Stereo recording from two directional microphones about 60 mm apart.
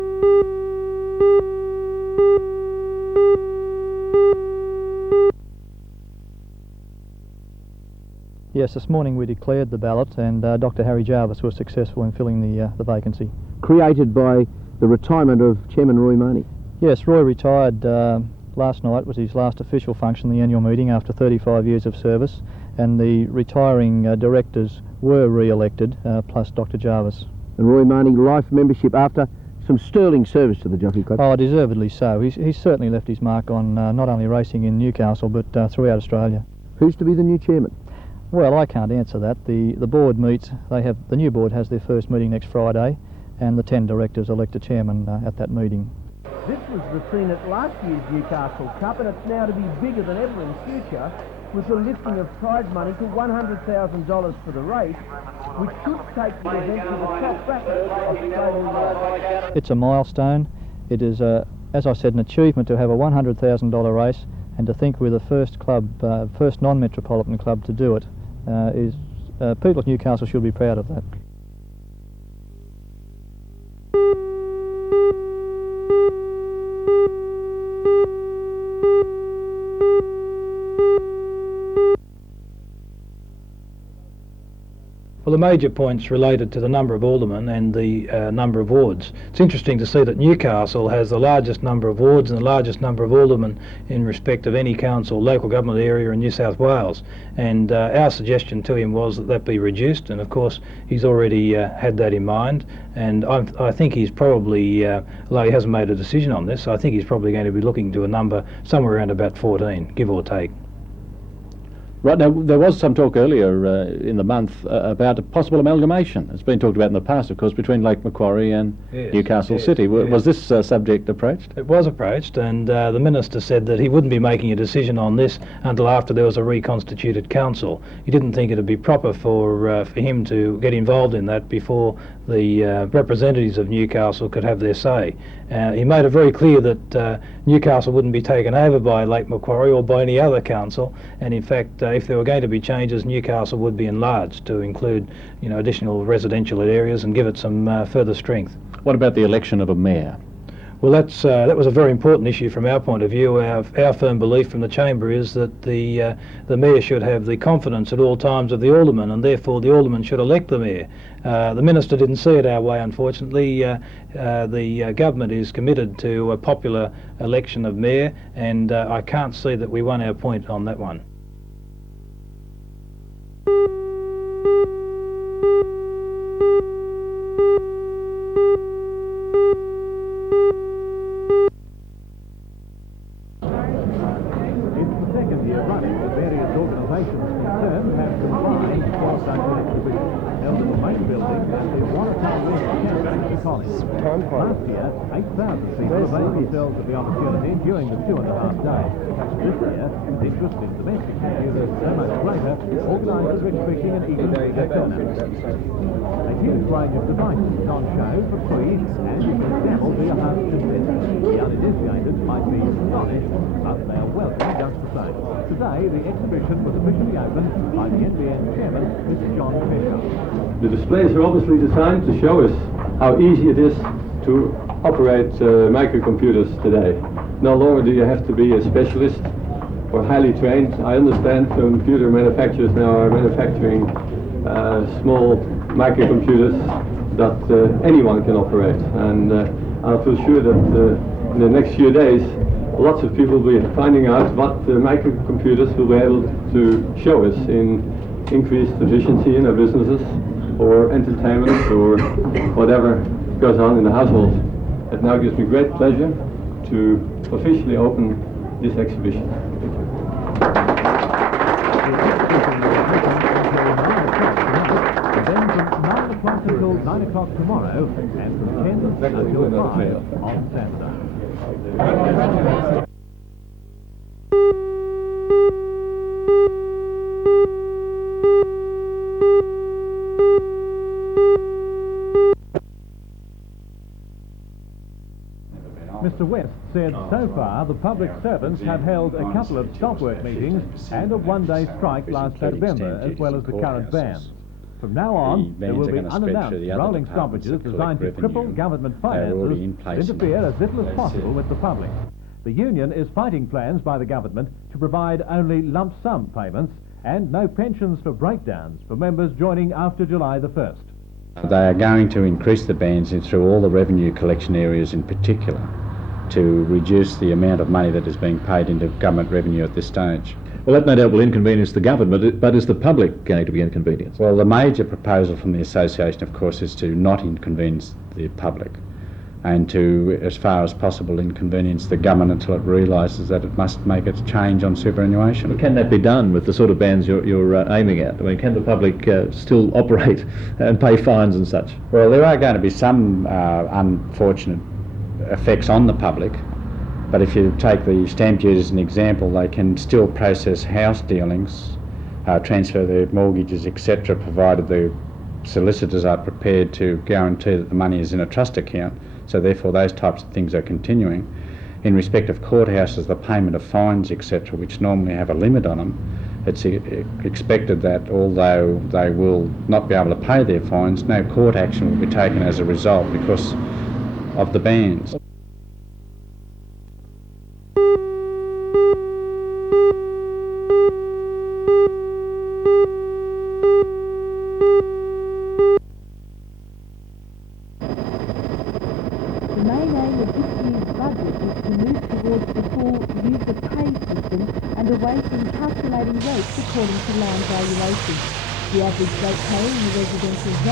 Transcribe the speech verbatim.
Yes, this morning we declared the ballot, and uh, Doctor Harry Jarvis was successful in filling the, uh, the vacancy. Created by the retirement of Chairman Roy Marnie? Yes, Roy retired uh, last night, was his last official function, the annual meeting, after thirty-five years of service, and the retiring uh, directors were re-elected, uh, plus Doctor Jarvis. And Roy Marnie, life membership after some sterling service to the Jockey Club? Oh, deservedly so. He's, he's certainly left his mark on uh, not only racing in Newcastle, but uh, throughout Australia. Who's to be the new chairman? Well, I can't answer that. The the board meets, they have, the new board has their first meeting next Friday, and the ten directors elect a chairman uh, at that meeting. This was the scene at last year's Newcastle Cup, and it's now to be bigger than ever in future, with the lifting of prize money to one hundred thousand dollars for the race, which should take the event to the top bracket of Australian. It's a milestone. It is, a, as I said, an achievement to have a one hundred thousand dollar race, and to think we're the first club, uh, first non-metropolitan club to do it. Uh, is uh, people at Newcastle should be proud of that. Well, the major points related to the number of aldermen and the uh, number of wards. It's interesting to see that Newcastle has the largest number of wards and the largest number of aldermen in respect of any council, local government area in New South Wales. And uh, our suggestion to him was that that be reduced, and of course he's already uh, had that in mind. And I'm, I think he's probably, uh, although he hasn't made a decision on this, I think he's probably going to be looking to a number somewhere around about fourteen, give or take. Right, now there was some talk earlier uh, in the month uh, about a possible amalgamation. It's been talked about in the past, of course, between Lake Macquarie and yes, Newcastle yes, City. W yes. Was this uh, subject approached? It was approached, and uh, the Minister said that he wouldn't be making a decision on this until after there was a reconstituted council. He didn't think it would be proper for, uh, for him to get involved in that before the uh, representatives of Newcastle could have their say. Uh, he made it very clear that uh, Newcastle wouldn't be taken over by Lake Macquarie or by any other council, and in fact uh, if there were going to be changes, Newcastle would be enlarged to include, you know, additional residential areas and give it some uh, further strength. What about the election of a mayor? Well, that's uh, that was a very important issue from our point of view. Our, our firm belief from the chamber is that the uh, the mayor should have the confidence at all times of the aldermen, and therefore the aldermen should elect the mayor. Uh, the minister didn't see it our way, unfortunately. Uh, uh, the uh, government is committed to a popular election of mayor, and uh, I can't see that we won our point on that one. Last year, eight thousand people availed themselves of the opportunity during the two and a half days. This year, the interest in domestic issues is so much greater, organisers are expecting an even bigger turnout. A huge range of devices is on show for free, and you can dabble via home to this. The uninitiated might be astonished, but they are welcome just the same. Today, the exhibition was officially opened by the N B N chairman, Mister John Fisher. The displays are obviously designed to show us how easy it is to operate uh, microcomputers today. No longer do you have to be a specialist or highly trained. I understand computer manufacturers now are manufacturing uh, small microcomputers that uh, anyone can operate. And uh, I feel sure that uh, in the next few days, lots of people will be finding out what uh, microcomputers will be able to show us in increased efficiency in our businesses, or entertainment, or whatever goes on in the household. It now gives me great pleasure to officially open this exhibition. Thank you. Until nine o'clock tomorrow, and from ten until five on Saturday. Mister West said so far the public servants have held a couple of stop-work meetings and a one-day strike last November, as well as the current ban. From now on, there will be unannounced rolling stoppages designed to cripple government finances and interfere as little as possible with the public. The union is fighting plans by the government to provide only lump sum payments and no pensions for breakdowns for members joining after July the first. They are going to increase the bans in through all the revenue collection areas in particular to reduce the amount of money that is being paid into government revenue at this stage. Well, that no doubt will inconvenience the government, but is the public going to be inconvenienced? Well, the major proposal from the association, of course, is to not inconvenience the public and to, as far as possible, inconvenience the government until it realises that it must make its change on superannuation. But can that be done with the sort of bans you're, you're uh, aiming at? I mean, can the public uh, still operate and pay fines and such? Well, there are going to be some uh, unfortunate effects on the public, but if you take the stamp duty as an example, they can still process house dealings, uh, transfer their mortgages, et cetera, provided the solicitors are prepared to guarantee that the money is in a trust account. So therefore those types of things are continuing. In respect of courthouses, the payment of fines, et cetera, which normally have a limit on them, it's expected that although they will not be able to pay their fines, no court action will be taken as a result because of the bans. The main aim of this year's budget is to move towards the full user pay system and away from calculating rates according to land valuation. The average rate payer in the residential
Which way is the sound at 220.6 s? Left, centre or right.
Centre.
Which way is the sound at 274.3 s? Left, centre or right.
Centre.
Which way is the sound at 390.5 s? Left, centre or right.
Right.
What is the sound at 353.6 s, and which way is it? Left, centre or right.
Speech, centre.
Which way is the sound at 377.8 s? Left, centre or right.
Centre.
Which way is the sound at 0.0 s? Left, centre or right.
Centre.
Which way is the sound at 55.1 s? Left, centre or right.
Right.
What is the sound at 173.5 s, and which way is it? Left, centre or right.
Synthesizer, centre.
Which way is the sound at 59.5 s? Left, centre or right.
Centre.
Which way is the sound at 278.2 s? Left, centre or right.
Centre.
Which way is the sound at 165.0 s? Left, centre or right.
Centre.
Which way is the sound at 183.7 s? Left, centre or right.
Right.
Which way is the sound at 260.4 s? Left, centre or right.
Right.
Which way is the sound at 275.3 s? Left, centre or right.
Centre.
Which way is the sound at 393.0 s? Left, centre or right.
Right.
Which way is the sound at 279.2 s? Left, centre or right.
Centre.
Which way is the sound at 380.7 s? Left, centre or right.
Centre.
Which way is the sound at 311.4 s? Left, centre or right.
Centre.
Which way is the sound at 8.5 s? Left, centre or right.
Centre.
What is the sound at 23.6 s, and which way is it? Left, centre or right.
Speech, centre.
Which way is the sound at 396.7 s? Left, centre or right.
Right.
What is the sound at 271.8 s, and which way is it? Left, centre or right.
Speech, right.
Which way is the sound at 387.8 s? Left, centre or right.
Right.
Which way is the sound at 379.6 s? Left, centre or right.
Centre.